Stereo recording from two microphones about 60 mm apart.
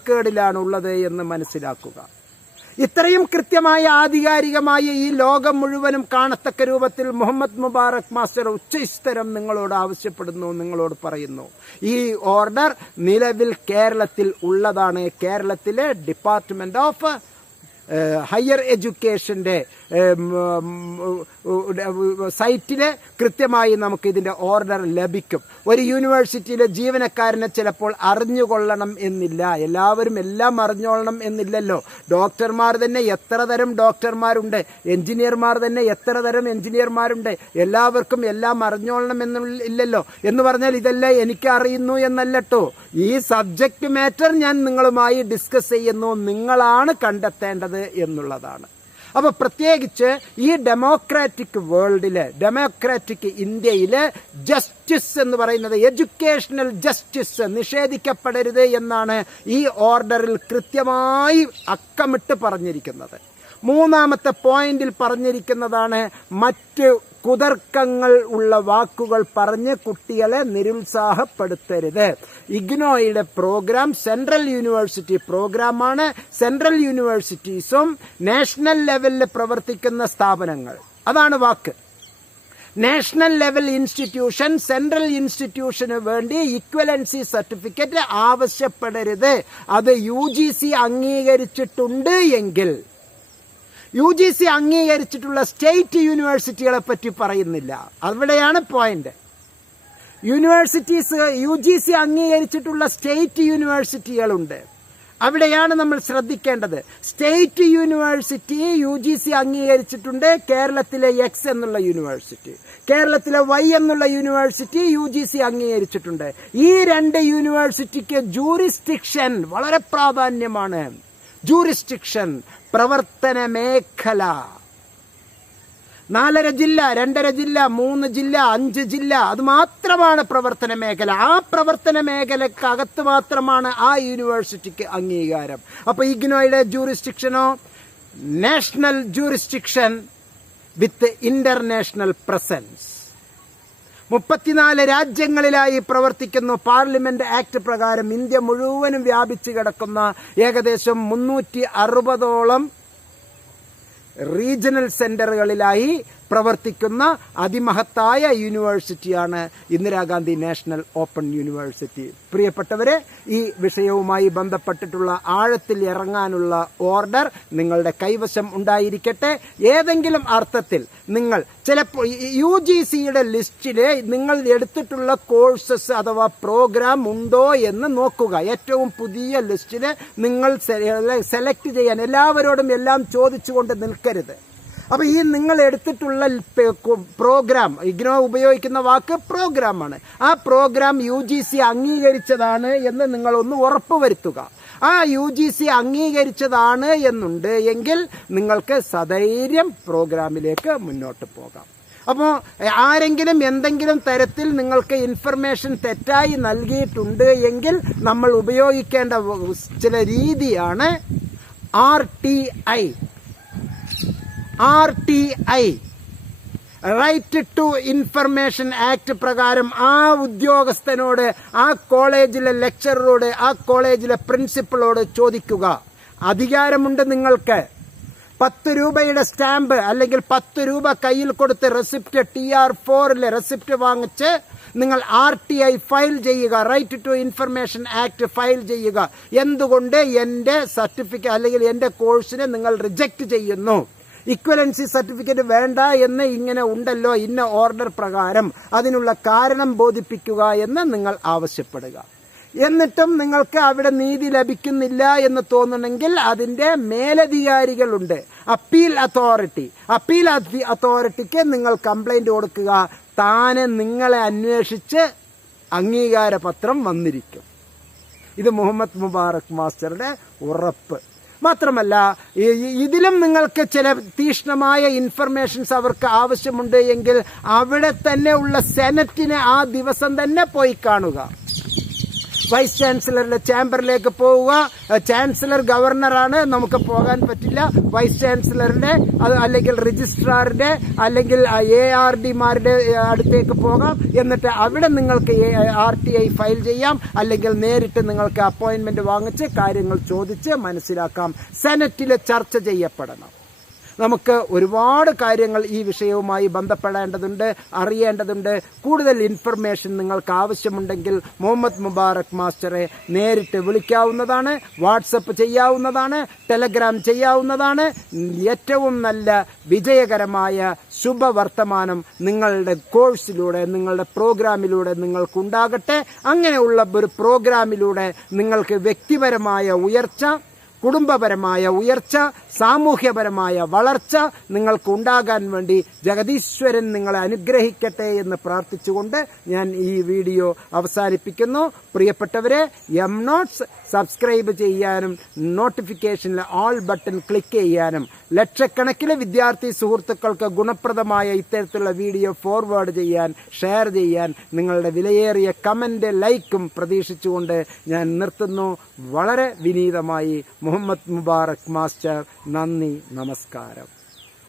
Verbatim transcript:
കേടിലാണുള്ളത് എന്ന് മനസ്സിലാക്കുക. ഇത്രയും കൃത്യമായ ആധികാരികമായ ഈ ലോകം മുഴുവനും കാണത്തക്ക രൂപത്തിൽ മുഹമ്മദ് മുബാറക് മാസ്റ്റർ ഉച്ചസ്ഥരം നിങ്ങളോട് ആവശ്യപ്പെടുന്നു, നിങ്ങളോട് പറയുന്നു. ഈ ഓർഡർ നിലവിൽ കേരളത്തിൽ ഉള്ളതാണ്. കേരളത്തിലെ ഡിപ്പാർട്ട്മെന്റ് ഓഫ് ഹയർ എഡ്യൂക്കേഷന്റെ സൈറ്റില് കൃത്യമായി നമുക്ക് ഇതിന്റെ ഓർഡർ ലഭിക്കും. ഒരു യൂണിവേഴ്സിറ്റിയിലെ ജീവനക്കാരനെ ചിലപ്പോൾ അറിഞ്ഞുകൊള്ളണം എന്നില്ല, എല്ലാവരും എല്ലാം അറിഞ്ഞോളണം എന്നില്ലല്ലോ. ഡോക്ടർമാർ തന്നെ എത്ര തരം ഡോക്ടർമാരുണ്ട്, എഞ്ചിനീയർമാർ തന്നെ എത്ര തരം എഞ്ചിനീയർമാരുണ്ട്, എല്ലാവർക്കും എല്ലാം അറിഞ്ഞോളണം എന്നില്ലല്ലോ. എന്ന് പറഞ്ഞാൽ ഇതെല്ലാം എനിക്ക് അറിയുന്നു എന്നല്ലട്ടോ, ഈ സബ്ജക്ട് മാറ്റർ ഞാൻ നിങ്ങളുമായി ഡിസ്കസ് ചെയ്യുന്നു, നിങ്ങളാണ് കണ്ടെത്തേണ്ടത് എന്നുള്ളതാണ്. അപ്പൊ പ്രത്യേകിച്ച് ഈ ഡെമോക്രാറ്റിക് വേൾഡില്, ഡെമോക്രാറ്റിക് ഇന്ത്യയില് ജസ്റ്റിസ് എന്ന് പറയുന്നത്, എഡ്യൂക്കേഷണൽ ജസ്റ്റിസ് നിഷേധിക്കപ്പെടരുത് എന്നാണ് ഈ ഓർഡറിൽ കൃത്യമായി അക്കമിട്ട് പറഞ്ഞിരിക്കുന്നത്. മൂന്നാമത്തെ പോയിന്റിൽ പറഞ്ഞിരിക്കുന്നതാണ് മറ്റ് കുതർക്കങ്ങൾ ഉള്ള വാക്കുകൾ പറഞ്ഞ് കുട്ടികളെ നിരുത്സാഹപ്പെടുത്തരുത്. ഇഗ്നോയുടെ പ്രോഗ്രാം സെൻട്രൽ യൂണിവേഴ്സിറ്റി പ്രോഗ്രാമാണ്. സെൻട്രൽ യൂണിവേഴ്സിറ്റീസും നാഷണൽ ലെവലിൽ പ്രവർത്തിക്കുന്ന സ്ഥാപനങ്ങൾ, അതാണ് വാക്ക്. നാഷണൽ ലെവൽ ഇൻസ്റ്റിറ്റ്യൂഷൻ സെൻട്രൽ ഇൻസ്റ്റിറ്റ്യൂഷന് വേണ്ടി ഇക്വലൻസി സർട്ടിഫിക്കറ്റ് ആവശ്യപ്പെടരുത്. അത് യു ജി സി അംഗീകരിച്ചിട്ടുണ്ട് എങ്കിൽ, യു ജി സി അംഗീകരിച്ചിട്ടുള്ള സ്റ്റേറ്റ് യൂണിവേഴ്സിറ്റികളെ പറ്റി പറയുന്നില്ല, അവിടെയാണ് point. Universities U G C അംഗീകരിച്ചിട്ടുള്ള state യൂണിവേഴ്സിറ്റികളുണ്ട്, അവിടെയാണ് നമ്മൾ ശ്രദ്ധിക്കേണ്ടത്. State university U G C അംഗീകരിച്ചിട്ടുണ്ട്, കേരളത്തിലെ എക്സ് എന്നുള്ള യൂണിവേഴ്സിറ്റി, കേരളത്തിലെ വൈ എന്നുള്ള യൂണിവേഴ്സിറ്റി യു ജി സി അംഗീകരിച്ചിട്ടുണ്ട്. ഈ രണ്ട് യൂണിവേഴ്സിറ്റിക്ക് ജൂറിസ്ഡിക്ഷൻ വളരെ പ്രാധാന്യമാണ്. ജൂറിസ്ഡിക്ഷൻ, പ്രവർത്തന മേഖല. നാലര ജില്ല, രണ്ടര ജില്ല, മൂന്ന് ജില്ല, അഞ്ച് ജില്ല, അത് മാത്രമാണ് പ്രവർത്തന മേഖല. ആ പ്രവർത്തന മേഖലക്കകത്ത് മാത്രമാണ് ആ യൂണിവേഴ്സിറ്റിക്ക് അംഗീകാരം. അപ്പൊ ഇഗ്നോയുടെ ജൂറിസ്ഡിക്ഷനോ നാഷണൽ ജൂറിസ്ഡിക്ഷൻ വിത്ത് ഇന്റർനാഷണൽ പ്രസൻസ്. മുപ്പത്തിനാല് രാജ്യങ്ങളിലായി പ്രവർത്തിക്കുന്നു. പാർലമെന്റ് ആക്ട് പ്രകാരം ഇന്ത്യ മുഴുവനും വ്യാപിച്ചു കിടക്കുന്ന ഏകദേശം മുന്നൂറ്റി അറുപതോളം റീജിയണൽ സെന്ററുകളിലായി പ്രവർത്തിക്കുന്ന അതിമഹത്തായ യൂണിവേഴ്സിറ്റിയാണ് ഇന്ദിരാഗാന്ധി നാഷണൽ ഓപ്പൺ യൂണിവേഴ്സിറ്റി. പ്രിയപ്പെട്ടവരെ, ഈ വിഷയവുമായി ബന്ധപ്പെട്ടിട്ടുള്ള ആഴത്തിൽ ഇറങ്ങാനുള്ള ഓർഡർ നിങ്ങളുടെ കൈവശം ഉണ്ടായിരിക്കട്ടെ. ഏതെങ്കിലും അർത്ഥത്തിൽ നിങ്ങൾ ചിലപ്പോൾ യു ജി സിയുടെ ലിസ്റ്റില് നിങ്ങൾ എടുത്തിട്ടുള്ള കോഴ്സസ് അഥവാ പ്രോഗ്രാം ഉണ്ടോ എന്ന് നോക്കുക. ഏറ്റവും പുതിയ ലിസ്റ്റില് നിങ്ങൾ സെലക്ട് ചെയ്യാൻ എല്ലാവരോടും എല്ലാം ചോദിച്ചുകൊണ്ട് നിൽക്കരുത്. അപ്പൊ ഈ നിങ്ങൾ എടുത്തിട്ടുള്ള പ്രോഗ്രാം, ഇഗ്നോ ഉപയോഗിക്കുന്ന വാക്ക് പ്രോഗ്രാമാണ്, ആ പ്രോഗ്രാം യു ജി സി അംഗീകരിച്ചതാണ് എന്ന് നിങ്ങൾ ഒന്ന് ഉറപ്പുവരുത്തുക. ആ യു ജി സി അംഗീകരിച്ചതാണ് എന്നുണ്ട് എങ്കിൽ നിങ്ങൾക്ക് സധൈര്യം പ്രോഗ്രാമിലേക്ക് മുന്നോട്ട് പോകാം. അപ്പോൾ ആരെങ്കിലും എന്തെങ്കിലും തരത്തിൽ നിങ്ങൾക്ക് ഇൻഫർമേഷൻ തെറ്റായി നൽകിയിട്ടുണ്ട് എങ്കിൽ നമ്മൾ ഉപയോഗിക്കേണ്ട ചില രീതിയാണ് R T I. R T I right to information act പ്രകാരം ആ ഉദ്യോഗസ്ഥനോട്, ആ കോളേജിലെ ലെക്ചററോട്, ആ കോളേജിലെ പ്രിൻസിപ്പളോട് ചോദിക്കുക. അധികാരമുണ്ട് നിങ്ങൾക്ക്. പത്ത് രൂപയുടെ സ്റ്റാമ്പ് അല്ലെങ്കിൽ പത്ത് രൂപ കയ്യിൽ കൊടുത്ത് റെസിപ്റ്റ് ടി ആർ ഫോറിലെ റെസിപ്റ്റ് വാങ്ങിച്ച് നിങ്ങൾ ആർ ടി ഐ ഫയൽ ചെയ്യുക, right to information act file ചെയ്യുക. എന്തുകൊണ്ട് എന്റെ സർട്ടിഫിക്കറ്റ് അല്ലെങ്കിൽ എന്റെ കോഴ്സിനെ നിങ്ങൾ റിജക്ട് ചെയ്യുന്നു, ഇക്വലൻസി സർട്ടിഫിക്കറ്റ് വേണ്ട എന്ന് ഇങ്ങനെ ഉണ്ടല്ലോ ഇന്ന ഓർഡർ പ്രകാരം, അതിനുള്ള കാരണം ബോധിപ്പിക്കുക എന്ന് നിങ്ങൾ ആവശ്യപ്പെടുക. എന്നിട്ടും നിങ്ങൾക്ക് അവിടെ നീതി ലഭിക്കുന്നില്ല എന്ന് തോന്നുന്നെങ്കിൽ അതിന്റെ മേലധികാരികളുണ്ട്, അപ്പീൽ അതോറിറ്റി. അപ്പീൽ അതോറിറ്റിക്ക് നിങ്ങൾ കംപ്ലൈന്റ് കൊടുക്കുക. താനെ നിങ്ങളെ അന്വേഷിച്ച് അംഗീകാരപത്രം വന്നിരിക്കും. ഇത് മുഹമ്മദ് മുബാറക് മാസ്റ്ററുടെ ഉറപ്പ്. മാത്രമല്ല, ഇതിലും നിങ്ങൾക്ക് ചില തീക്ഷ്ണമായ ഇൻഫർമേഷൻസ് അവർക്ക് ആവശ്യമുണ്ട് എങ്കിൽ അവിടെ തന്നെ ഉള്ള സെനറ്റിനെ ആ ദിവസം തന്നെ പോയി കാണുക. വൈസ് ചാൻസലറുടെ ചേംബറിലേക്ക് പോവുക. ചാൻസലർ ഗവർണറാണ്, നമുക്ക് പോകാൻ പറ്റില്ല. വൈസ് ചാൻസലറുടെ അല്ലെങ്കിൽ രജിസ്ട്രാറിന്റെ അല്ലെങ്കിൽ എ ആർ ഡിമാരുടെ അടുത്തേക്ക് പോകാം. എന്നിട്ട് അവിടെ നിങ്ങൾക്ക് ആർ ടി ഐ ഫയൽ ചെയ്യാം. അല്ലെങ്കിൽ നേരിട്ട് നിങ്ങൾക്ക് അപ്പോയിന്റ്മെന്റ് വാങ്ങിച്ച് കാര്യങ്ങൾ ചോദിച്ച് മനസ്സിലാക്കാം. സെനറ്റിൽ ചർച്ച ചെയ്യപ്പെടണം. നമുക്ക് ഒരുപാട് കാര്യങ്ങൾ ഈ വിഷയവുമായി ബന്ധപ്പെടേണ്ടതുണ്ട്, അറിയേണ്ടതുണ്ട്. കൂടുതൽ ഇൻഫർമേഷൻ നിങ്ങൾക്ക് ആവശ്യമുണ്ടെങ്കിൽ മുഹമ്മദ് മുബാറക് മാസ്റ്ററെ നേരിട്ട് വിളിക്കാവുന്നതാണ്, വാട്സപ്പ് ചെയ്യാവുന്നതാണ്, ടെലഗ്രാം ചെയ്യാവുന്നതാണ്. ഏറ്റവും നല്ല വിജയകരമായ ശുഭവർത്തമാനം നിങ്ങളുടെ കോഴ്സിലൂടെ, നിങ്ങളുടെ പ്രോഗ്രാമിലൂടെ നിങ്ങൾക്കുണ്ടാകട്ടെ. അങ്ങനെയുള്ള ഒരു പ്രോഗ്രാമിലൂടെ നിങ്ങൾക്ക് വ്യക്തിപരമായ ഉയർച്ച, കുടുംബപരമായ ഉയർച്ച, സാമൂഹ്യപരമായ വളർച്ച നിങ്ങൾക്ക് ഉണ്ടാകാൻ വേണ്ടി ജഗദീശ്വരൻ നിങ്ങളെ അനുഗ്രഹിക്കട്ടെ എന്ന് പ്രാർത്ഥിച്ചുകൊണ്ട് ഞാൻ ഈ വീഡിയോ അവസാനിപ്പിക്കുന്നു. പ്രിയപ്പെട്ടവരെ, എം നോട്ട്സ് സബ്സ്ക്രൈബ് ചെയ്യാനും നോട്ടിഫിക്കേഷനിലെ ഓൾ ബട്ടൺ ക്ലിക്ക് ചെയ്യാനും ലക്ഷക്കണക്കിന് വിദ്യാർത്ഥി സുഹൃത്തുക്കൾക്ക് ഗുണപ്രദമായ ഇത്തരത്തിലുള്ള വീഡിയോ ഫോർവേഡ് ചെയ്യാൻ, ഷെയർ ചെയ്യാൻ നിങ്ങളുടെ വിലയേറിയ കമന്റ്, ലൈക്കും പ്രതീക്ഷിച്ചുകൊണ്ട് ഞാൻ നിർത്തുന്നു. വളരെ വിനീതമായി മുഹമ്മദ് മുബാറക് മാസ്റ്റർ. നന്ദി, നമസ്കാരം.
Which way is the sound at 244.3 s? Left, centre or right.
Left.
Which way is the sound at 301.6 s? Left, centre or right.
Left.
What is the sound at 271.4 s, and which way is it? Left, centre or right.
Speech, left.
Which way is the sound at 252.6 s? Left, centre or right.
Left.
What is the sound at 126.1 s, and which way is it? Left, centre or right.
A man's voice, left.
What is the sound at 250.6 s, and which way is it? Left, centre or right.
Speech, left.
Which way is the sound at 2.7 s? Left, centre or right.
Left.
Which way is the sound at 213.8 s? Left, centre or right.
Right.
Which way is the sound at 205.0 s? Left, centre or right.
Left.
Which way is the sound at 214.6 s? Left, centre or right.
Centre.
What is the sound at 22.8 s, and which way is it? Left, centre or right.
A man's voice, left.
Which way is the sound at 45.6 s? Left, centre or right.
Left.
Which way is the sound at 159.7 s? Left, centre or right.
Centre.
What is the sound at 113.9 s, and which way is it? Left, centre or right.
Speech, left.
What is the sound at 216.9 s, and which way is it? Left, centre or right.
Speech, centre.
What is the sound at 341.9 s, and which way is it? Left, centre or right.
Speech, left.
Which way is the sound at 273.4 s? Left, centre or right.
Left.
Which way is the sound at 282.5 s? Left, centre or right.
Left.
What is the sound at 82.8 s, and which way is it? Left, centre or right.
Speech, left.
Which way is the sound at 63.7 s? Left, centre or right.
Centre.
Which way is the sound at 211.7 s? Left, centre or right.
Left.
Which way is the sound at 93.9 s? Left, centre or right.
Centre.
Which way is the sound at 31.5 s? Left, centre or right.
Left.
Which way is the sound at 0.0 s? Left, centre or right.
Left.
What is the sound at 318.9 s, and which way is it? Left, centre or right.
A man's voice, left.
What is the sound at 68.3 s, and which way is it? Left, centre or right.
Speech, left.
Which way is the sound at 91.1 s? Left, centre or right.
Left.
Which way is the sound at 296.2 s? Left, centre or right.
Left.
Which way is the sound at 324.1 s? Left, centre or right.
Left.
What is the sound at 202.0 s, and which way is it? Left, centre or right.
A woman's voice, left.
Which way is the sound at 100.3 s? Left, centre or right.
Left.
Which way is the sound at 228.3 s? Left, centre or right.
Left.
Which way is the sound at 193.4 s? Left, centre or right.
Left.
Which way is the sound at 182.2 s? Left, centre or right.
Left.